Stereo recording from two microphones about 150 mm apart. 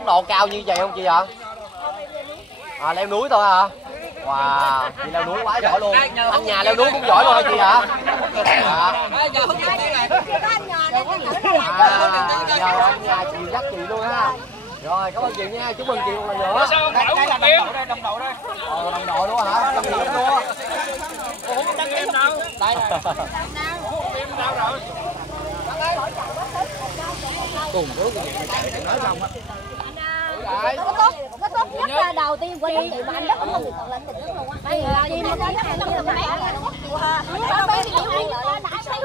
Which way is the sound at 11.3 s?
15° left (ahead or behind).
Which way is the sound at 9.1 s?
35° right (ahead or behind).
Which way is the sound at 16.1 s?
15° left (ahead or behind).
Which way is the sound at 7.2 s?
25° left (ahead or behind).